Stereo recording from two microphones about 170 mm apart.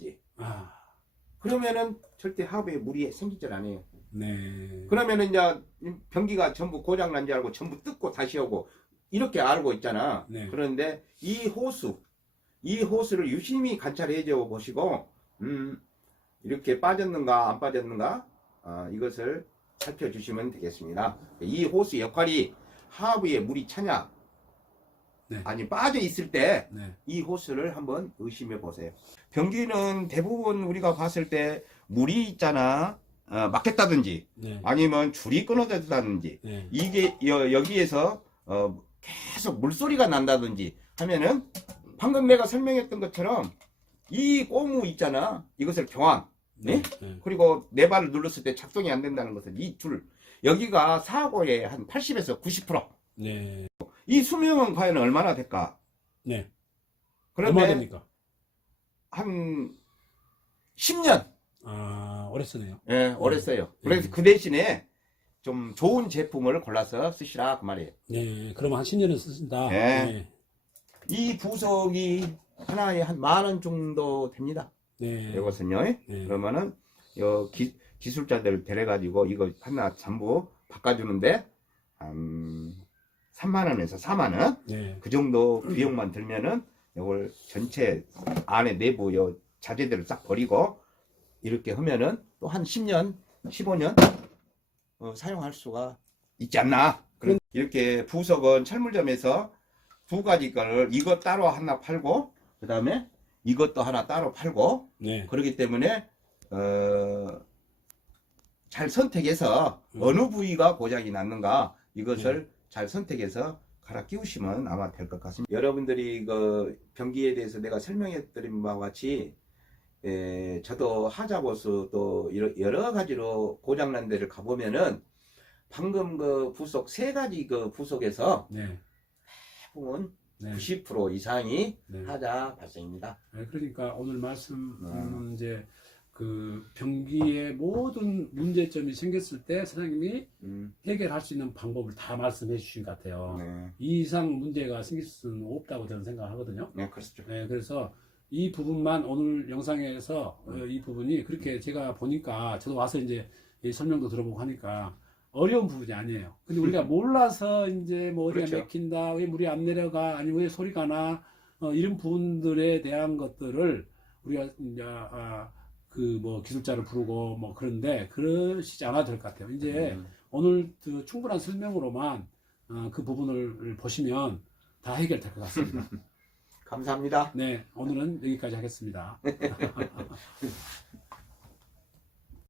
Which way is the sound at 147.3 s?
25° left (ahead or behind).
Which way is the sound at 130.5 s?
5° left (ahead or behind).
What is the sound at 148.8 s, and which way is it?
A man's voice, 25° left (ahead or behind).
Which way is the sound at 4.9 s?
10° left (ahead or behind).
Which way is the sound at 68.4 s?
30° left (ahead or behind).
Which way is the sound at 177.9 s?
25° left (ahead or behind).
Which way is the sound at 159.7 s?
25° left (ahead or behind).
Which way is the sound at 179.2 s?
5° left (ahead or behind).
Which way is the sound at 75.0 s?
35° left (ahead or behind).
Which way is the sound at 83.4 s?
5° left (ahead or behind).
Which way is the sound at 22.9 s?
5° left (ahead or behind).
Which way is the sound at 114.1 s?
5° right (ahead or behind).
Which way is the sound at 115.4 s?
Centre (ahead or behind).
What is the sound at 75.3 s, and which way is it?
Speech, 5° left (ahead or behind).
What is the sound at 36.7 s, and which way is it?
Speech, 5° left (ahead or behind).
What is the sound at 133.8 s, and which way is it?
Speech, 25° left (ahead or behind).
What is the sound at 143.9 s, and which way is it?
A man's voice, 25° left (ahead or behind).